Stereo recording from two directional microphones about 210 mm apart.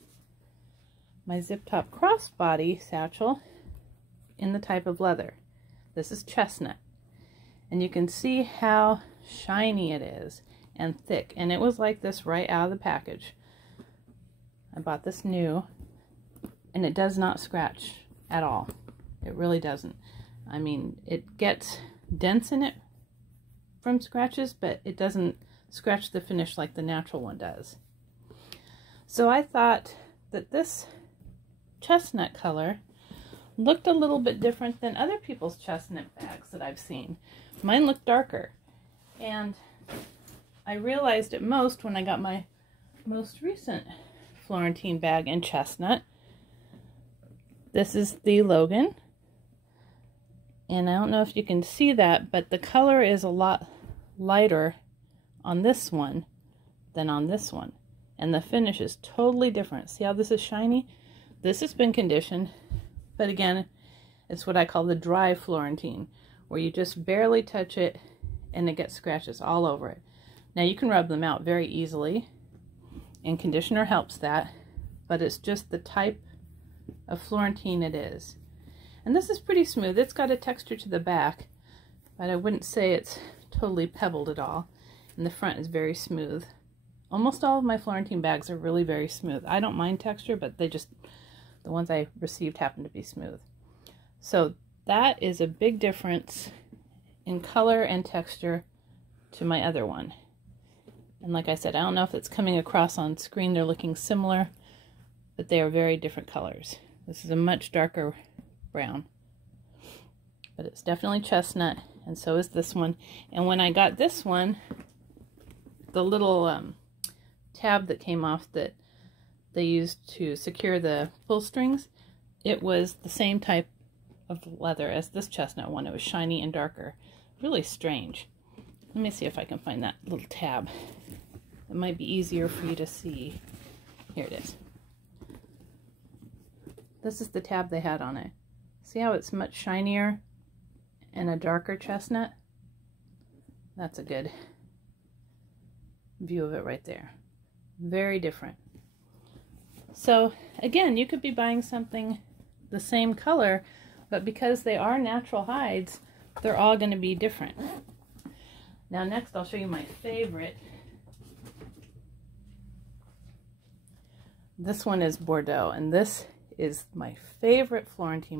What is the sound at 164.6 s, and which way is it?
Speech, 15° right (ahead or behind).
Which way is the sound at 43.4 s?
45° left (ahead or behind).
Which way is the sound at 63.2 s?
20° right (ahead or behind).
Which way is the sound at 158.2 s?
20° right (ahead or behind).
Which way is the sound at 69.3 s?
15° right (ahead or behind).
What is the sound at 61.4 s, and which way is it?
Speech, 30° right (ahead or behind).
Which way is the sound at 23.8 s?
20° right (ahead or behind).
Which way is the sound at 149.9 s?
35° right (ahead or behind).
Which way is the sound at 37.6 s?
25° right (ahead or behind).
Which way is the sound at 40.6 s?
5° left (ahead or behind).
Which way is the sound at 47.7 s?
5° right (ahead or behind).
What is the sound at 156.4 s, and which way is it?
A woman's voice, 20° right (ahead or behind).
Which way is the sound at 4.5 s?
15° right (ahead or behind).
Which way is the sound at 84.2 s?
20° right (ahead or behind).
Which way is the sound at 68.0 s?
60° right (ahead or behind).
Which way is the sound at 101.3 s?
20° right (ahead or behind).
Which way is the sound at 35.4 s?
5° left (ahead or behind).